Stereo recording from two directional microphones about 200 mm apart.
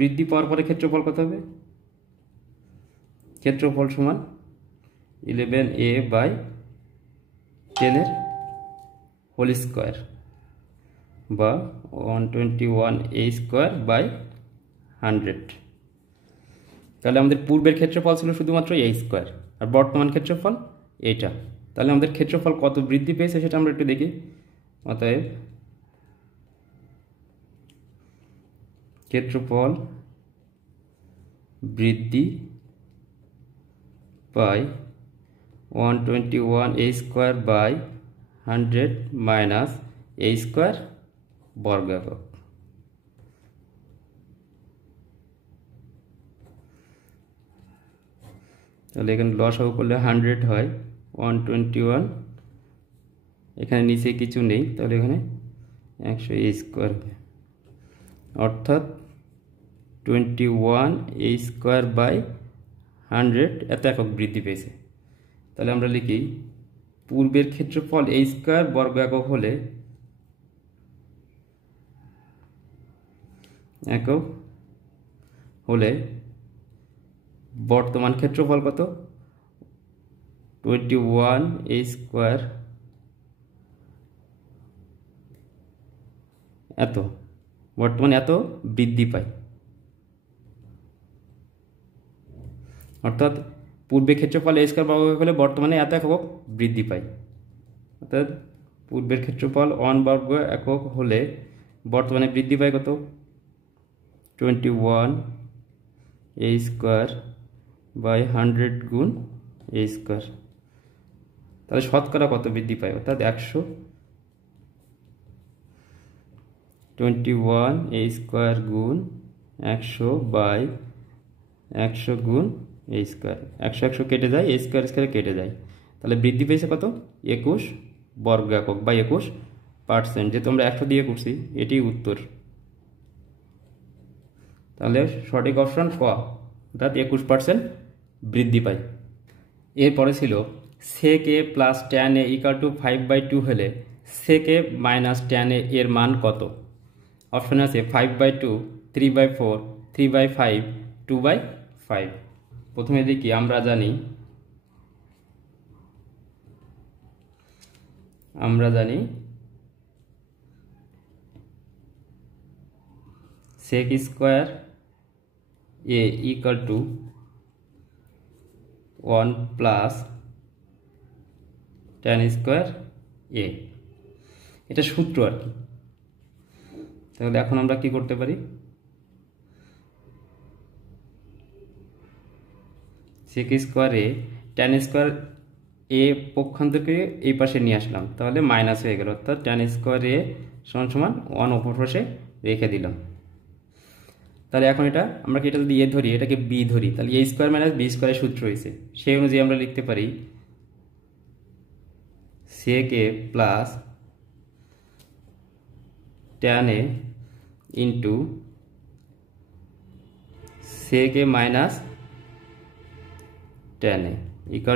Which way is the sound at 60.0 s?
45° right (ahead or behind).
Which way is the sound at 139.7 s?
45° right (ahead or behind).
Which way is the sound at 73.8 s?
45° right (ahead or behind).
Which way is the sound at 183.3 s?
50° right (ahead or behind).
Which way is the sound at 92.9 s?
45° right (ahead or behind).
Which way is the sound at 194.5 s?
45° right (ahead or behind).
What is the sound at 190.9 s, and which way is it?
Speech, 50° right (ahead or behind).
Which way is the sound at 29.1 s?
50° right (ahead or behind).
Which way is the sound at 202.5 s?
45° right (ahead or behind).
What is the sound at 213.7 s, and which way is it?
Speech, 45° right (ahead or behind).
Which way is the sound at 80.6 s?
45° right (ahead or behind).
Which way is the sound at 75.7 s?
45° right (ahead or behind).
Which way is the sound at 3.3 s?
50° right (ahead or behind).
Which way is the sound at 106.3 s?
40° right (ahead or behind).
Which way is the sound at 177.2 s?
50° right (ahead or behind).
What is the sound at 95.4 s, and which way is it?
Speech, 40° right (ahead or behind).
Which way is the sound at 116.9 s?
40° right (ahead or behind).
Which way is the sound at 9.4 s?
50° right (ahead or behind).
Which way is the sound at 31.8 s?
50° right (ahead or behind).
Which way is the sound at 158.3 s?
50° right (ahead or behind).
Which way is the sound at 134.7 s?
40° right (ahead or behind).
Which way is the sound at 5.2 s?
50° right (ahead or behind).